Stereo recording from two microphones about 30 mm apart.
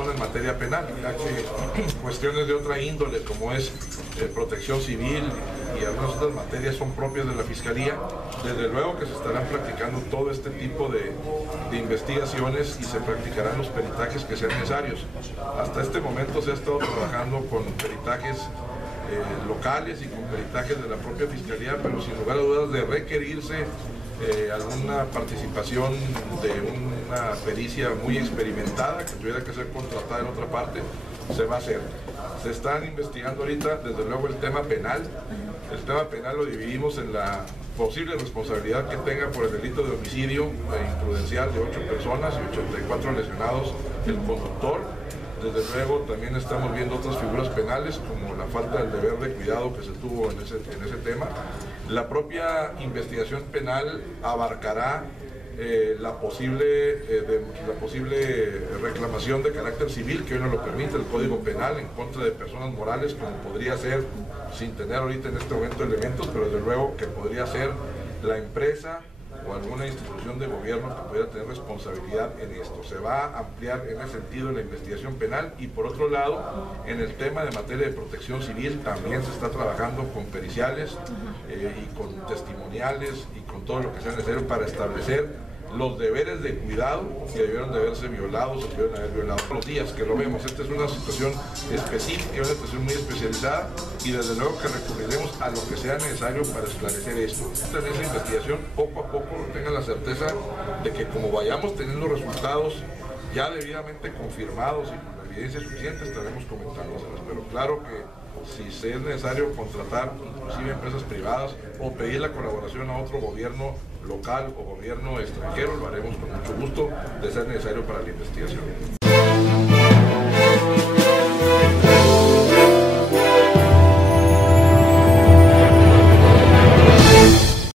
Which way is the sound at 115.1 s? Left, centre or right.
Centre.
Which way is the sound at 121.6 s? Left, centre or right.
Centre.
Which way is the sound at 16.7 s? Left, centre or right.
Centre.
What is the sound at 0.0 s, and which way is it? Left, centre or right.
Pigeon, left.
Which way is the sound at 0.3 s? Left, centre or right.
Centre.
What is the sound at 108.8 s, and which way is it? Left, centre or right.
Speech, centre.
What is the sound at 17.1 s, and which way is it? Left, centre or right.
Speech, centre.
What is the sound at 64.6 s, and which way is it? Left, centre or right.
A man's voice, centre.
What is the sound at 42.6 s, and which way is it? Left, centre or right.
A man's voice, centre.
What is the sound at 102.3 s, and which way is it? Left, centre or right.
A man's voice, centre.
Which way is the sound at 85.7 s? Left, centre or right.
Centre.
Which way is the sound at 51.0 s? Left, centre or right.
Centre.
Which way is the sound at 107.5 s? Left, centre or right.
Centre.